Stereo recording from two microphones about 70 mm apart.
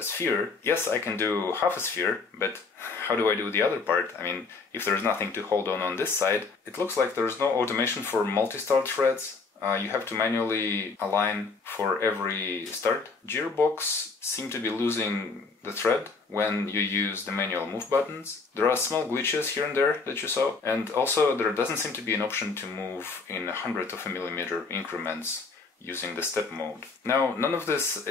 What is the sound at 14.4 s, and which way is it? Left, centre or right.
Speech, left.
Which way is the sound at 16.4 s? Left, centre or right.
Left.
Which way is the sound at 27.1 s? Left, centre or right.
Left.